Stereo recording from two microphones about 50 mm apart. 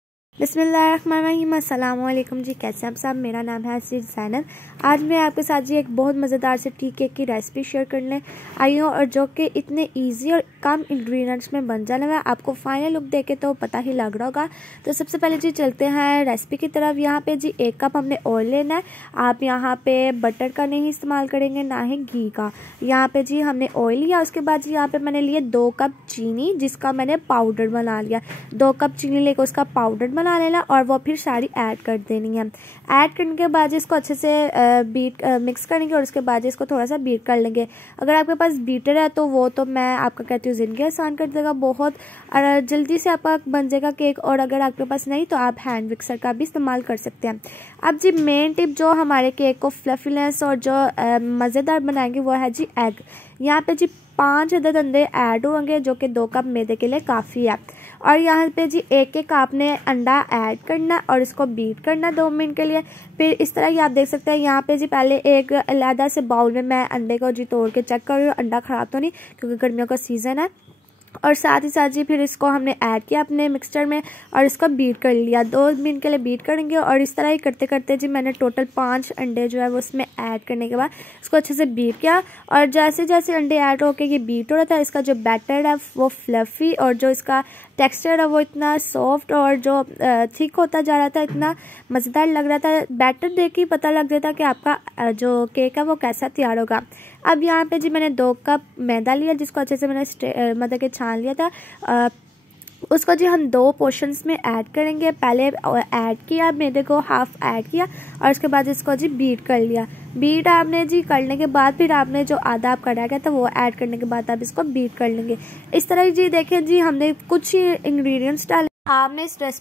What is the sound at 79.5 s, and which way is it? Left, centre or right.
Speech, left.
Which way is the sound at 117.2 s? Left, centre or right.
Left.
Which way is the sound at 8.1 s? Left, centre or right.
Left.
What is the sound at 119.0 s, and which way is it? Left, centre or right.
A woman's voice, left.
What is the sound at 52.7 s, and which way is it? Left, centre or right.
A woman's voice, left.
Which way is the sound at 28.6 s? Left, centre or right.
Left.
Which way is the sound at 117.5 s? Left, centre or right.
Left.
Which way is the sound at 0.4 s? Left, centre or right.
Left.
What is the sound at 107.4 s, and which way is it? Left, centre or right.
A woman's voice, left.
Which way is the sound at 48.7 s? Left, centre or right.
Left.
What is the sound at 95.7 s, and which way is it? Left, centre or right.
A woman's voice, left.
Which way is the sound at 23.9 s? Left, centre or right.
Left.